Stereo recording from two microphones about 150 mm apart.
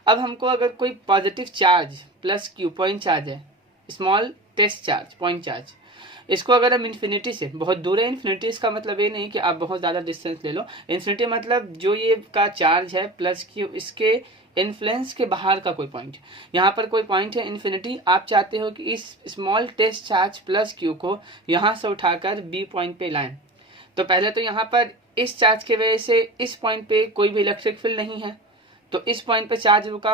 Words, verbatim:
अब हमको अगर कोई positive charge plus Q point charge है, small test charge point charge, इसको अगर हम इन्फिनिटी से, बहुत दूर है इन्फिनिटी, इसका मतलब ये नहीं कि आप बहुत ज़्यादा डिस्टेंस ले लो, इन्फिनिटी मतलब जो ये का चार्ज है प्लस क्यू, इसके इन्फ्लुएंस के बाहर का कोई पॉइंट, यहाँ पर कोई पॉइंट है इन्फिनिटी, आप चाहते हो कि इस small test charge plus Q को यहाँ से उठाकर बी पॉइंट पे लाएं, तो पहले तो यहाँ पर इस चार्ज की वजह से इस पॉइंट पे कोई भी इलेक्ट्रिक फील्ड नहीं है, तो इस पॉइंट पे चार्ज रुका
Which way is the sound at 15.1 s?
35° right (ahead or behind).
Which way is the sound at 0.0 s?
30° right (ahead or behind).